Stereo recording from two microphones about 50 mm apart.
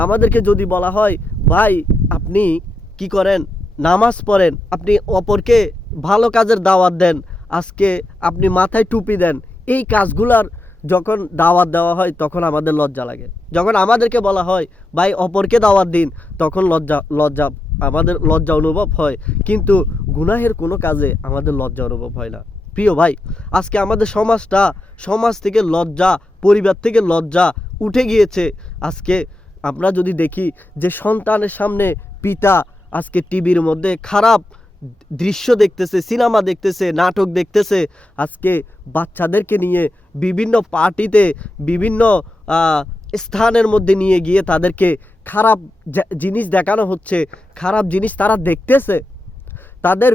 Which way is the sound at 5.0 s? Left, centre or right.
Centre.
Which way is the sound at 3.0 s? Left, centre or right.
Centre.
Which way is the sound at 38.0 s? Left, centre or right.
Left.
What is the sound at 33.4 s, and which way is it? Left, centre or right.
Speech, left.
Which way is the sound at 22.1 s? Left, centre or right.
Centre.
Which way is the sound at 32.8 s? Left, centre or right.
Left.